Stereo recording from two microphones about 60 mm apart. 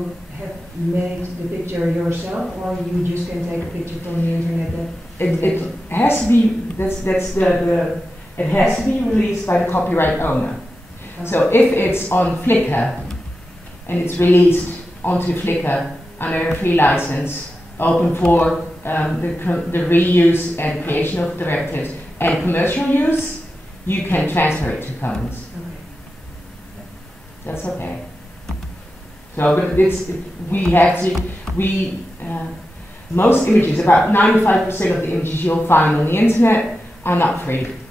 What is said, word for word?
have made the picture yourself, or you just can take a picture from the internet? That it, it has to be. That's that's the, the. It has to be released by the copyright owner. Okay. So if it's on Flickr and it's released onto Flickr under a free license, open for um, the the reuse and creation of directives and commercial use, you can transfer it to Commons. Okay. That's okay. So, but it's, it, we have to, we, uh, most images, about ninety-five percent of the images you'll find on the internet are not free.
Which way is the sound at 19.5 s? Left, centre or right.
Left.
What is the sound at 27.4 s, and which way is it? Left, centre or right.
Speech, left.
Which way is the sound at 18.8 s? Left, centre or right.
Left.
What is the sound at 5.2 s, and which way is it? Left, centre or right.
A woman's voice, left.